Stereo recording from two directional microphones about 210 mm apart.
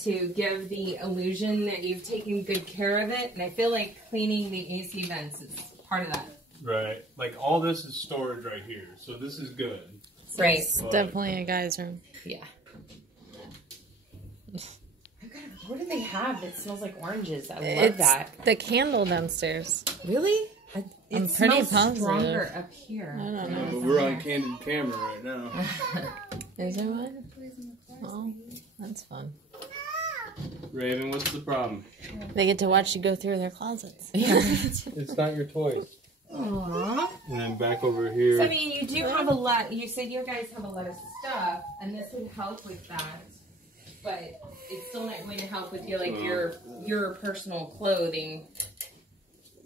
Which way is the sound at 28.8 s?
50° right (ahead or behind).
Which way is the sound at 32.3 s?
60° right (ahead or behind).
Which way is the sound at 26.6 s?
40° right (ahead or behind).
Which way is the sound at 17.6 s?
55° right (ahead or behind).